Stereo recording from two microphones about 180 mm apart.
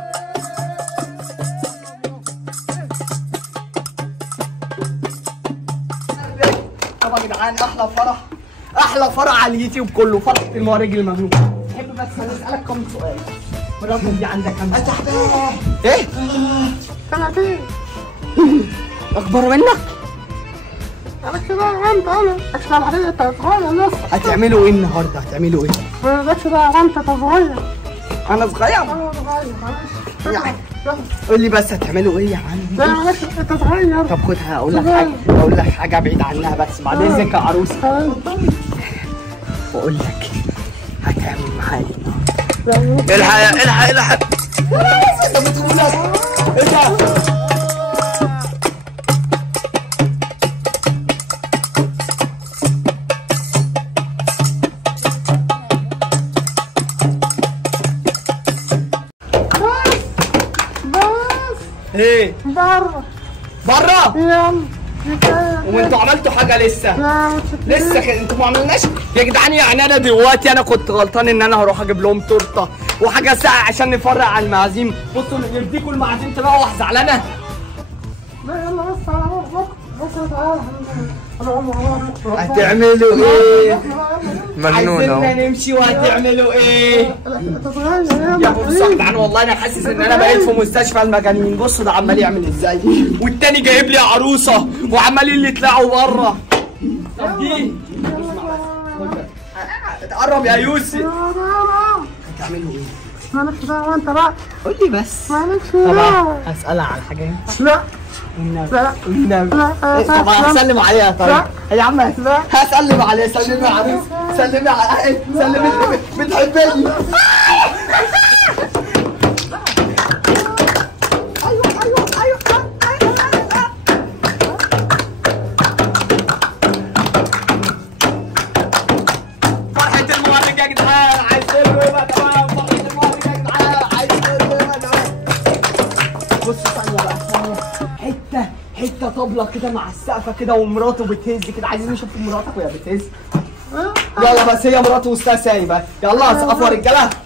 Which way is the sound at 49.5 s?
40° right (ahead or behind).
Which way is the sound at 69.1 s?
55° right (ahead or behind).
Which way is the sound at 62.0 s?
60° right (ahead or behind).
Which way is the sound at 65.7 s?
70° right (ahead or behind).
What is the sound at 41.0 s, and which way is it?
Speech, 5° right (ahead or behind).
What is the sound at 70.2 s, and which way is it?
Music, 10° right (ahead or behind).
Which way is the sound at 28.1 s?
Centre (ahead or behind).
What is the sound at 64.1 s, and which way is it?
Speech, centre (ahead or behind).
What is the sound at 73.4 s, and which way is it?
Speech, 10° right (ahead or behind).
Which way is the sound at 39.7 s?
Centre (ahead or behind).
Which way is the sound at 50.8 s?
60° right (ahead or behind).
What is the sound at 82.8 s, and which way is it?
Speech, 20° right (ahead or behind).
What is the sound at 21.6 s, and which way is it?
A man's voice, centre (ahead or behind).